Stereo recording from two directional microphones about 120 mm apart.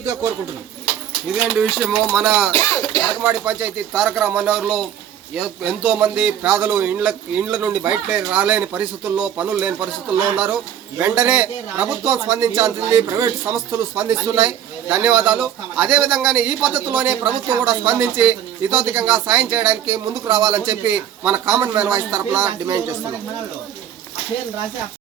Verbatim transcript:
కోరుకుంటున్నాం. ఇదేంటి విషయము, మన తరకమాడి పంచాయతీ తారక రామన్నవర్లో ఎంతో మంది పేదలు ఇండ్ల ఇండ్ల నుండి బయట రాలేని పరిస్థితుల్లో, పనులు లేని పరిస్థితుల్లో ఉన్నారు. వెంటనే ప్రభుత్వం స్పందించాల్సింది, ప్రైవేట్ సంస్థలు స్పందిస్తున్నాయి. ధన్యవాదాలు. అదేవిధంగానే ఈ పద్ధతిలోనే ప్రభుత్వం కూడా స్పందించి ఇతోధికంగా సాయం చేయడానికి ముందుకు రావాలని చెప్పి మన కామన్ మ్యాన్ వాయిస్ తరఫున డిమాండ్ చేస్తున్నాం.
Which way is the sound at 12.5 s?
25° right (ahead or behind).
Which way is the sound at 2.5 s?
25° left (ahead or behind).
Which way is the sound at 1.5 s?
5° right (ahead or behind).